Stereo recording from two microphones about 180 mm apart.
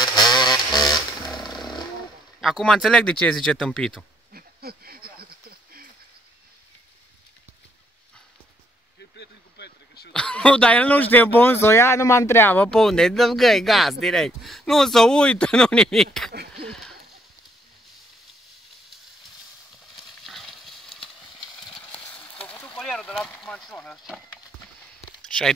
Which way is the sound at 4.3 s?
55° right (ahead or behind).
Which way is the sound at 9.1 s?
70° left (ahead or behind).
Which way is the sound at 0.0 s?
20° left (ahead or behind).